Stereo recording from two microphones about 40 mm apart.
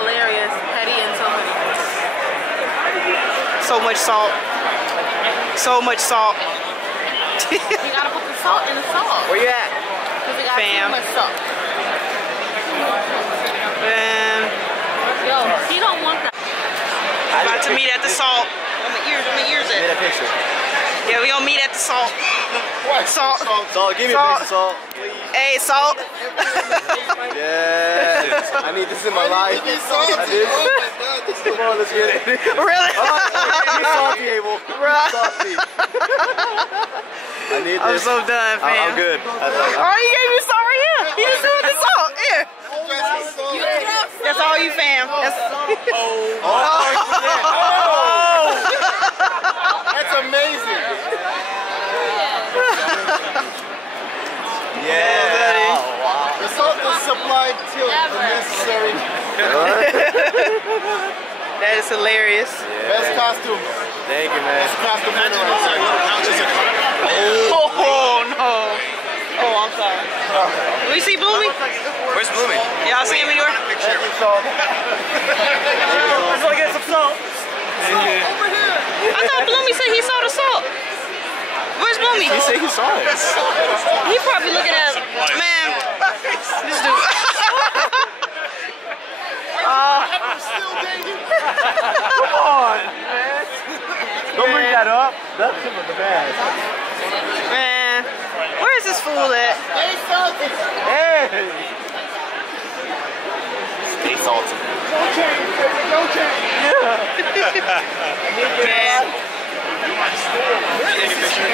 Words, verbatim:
Hilarious, petty and so many. So much salt. So much salt. You gotta put the salt in the salt. Where you at? Because we got Fam. too much salt. Um, Yo, he don't want that. About to meet at the salt. On my ears, on my ears at. Made a picture. Yeah, we gonna meet at the salt. What? Salt. Salt. Salt. Give me salt. a piece of salt, please. Hey, salt. Yeah. I need this in my life. I need this. Come on, let's get it. Really? Be salty, Abel. Salty. I need this. I'm so done, fam. I'm good. Oh, he gave you salt right here. He just threw the salt. Here. That's all you, fam. That's oh. Oh. Oh. That's amazing. Yeah. Oh, wow. The salt is supplied till the necessary. That is hilarious. Yeah. Best costume. Thank you, man. Best costume. Oh, oh no. Oh, I'm sorry. Do we see Bloomy? Where's Bloomy? Y'all see him anywhere? Let's go get some salt. Salt over here. I thought Bloomy said he saw the salt. Where's Bloomy? He said he saw it. He probably looking at, man, this dude. uh, Come on, man. Don't bring that up. That's some of the bad. Man, where is this fool at? Stay salty. Hey. Stay salty. No change, baby. No change. Yeah. Man.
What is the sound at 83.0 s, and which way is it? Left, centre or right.
Speech, centre.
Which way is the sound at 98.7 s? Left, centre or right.
Left.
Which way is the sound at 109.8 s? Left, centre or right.
Centre.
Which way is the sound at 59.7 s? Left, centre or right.
Centre.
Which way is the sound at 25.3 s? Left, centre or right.
Centre.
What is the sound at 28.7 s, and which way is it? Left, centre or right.
Speech, left.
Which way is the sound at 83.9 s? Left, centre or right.
Right.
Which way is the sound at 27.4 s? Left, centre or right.
Left.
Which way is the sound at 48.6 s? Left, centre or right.
Centre.